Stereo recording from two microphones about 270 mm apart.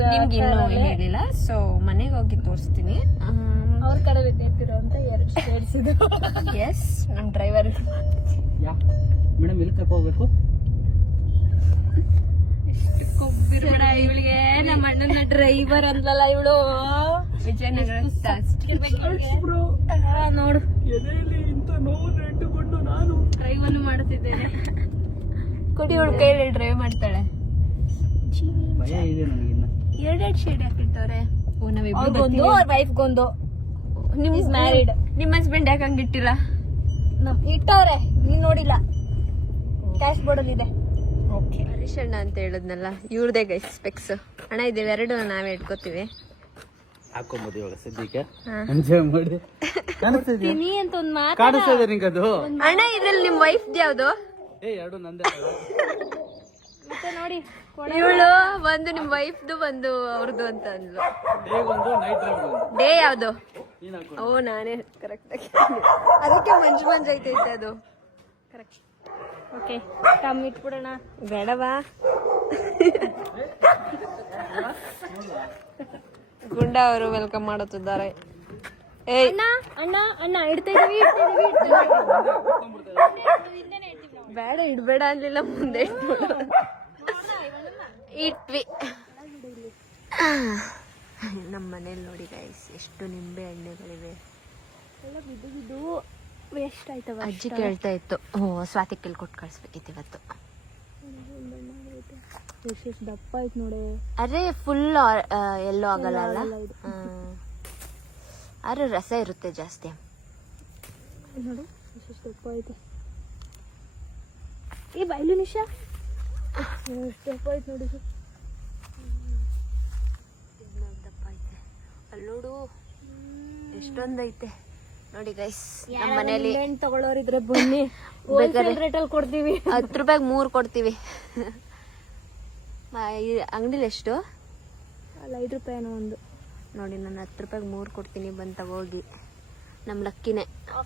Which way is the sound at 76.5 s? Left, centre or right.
Centre.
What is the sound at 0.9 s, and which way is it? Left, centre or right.
A woman's voice, centre.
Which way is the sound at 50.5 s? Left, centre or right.
Centre.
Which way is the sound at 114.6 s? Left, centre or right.
Centre.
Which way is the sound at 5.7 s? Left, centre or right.
Centre.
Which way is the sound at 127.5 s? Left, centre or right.
Centre.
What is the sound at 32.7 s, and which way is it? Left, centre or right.
A woman's voice, centre.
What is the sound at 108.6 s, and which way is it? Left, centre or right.
A woman's voice, centre.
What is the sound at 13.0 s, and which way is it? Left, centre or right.
Speech, right.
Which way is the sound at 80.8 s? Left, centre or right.
Centre.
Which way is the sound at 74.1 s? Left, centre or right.
Centre.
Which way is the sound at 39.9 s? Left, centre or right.
Centre.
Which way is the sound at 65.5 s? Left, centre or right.
Left.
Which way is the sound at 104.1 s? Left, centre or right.
Centre.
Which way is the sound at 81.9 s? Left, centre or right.
Centre.